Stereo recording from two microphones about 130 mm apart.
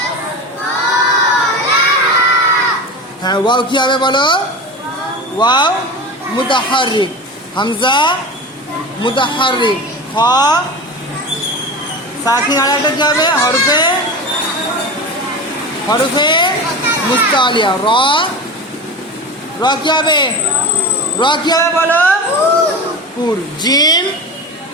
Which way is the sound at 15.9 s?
35° left (ahead or behind).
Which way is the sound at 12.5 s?
30° left (ahead or behind).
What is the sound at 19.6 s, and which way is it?
Speech, 35° left (ahead or behind).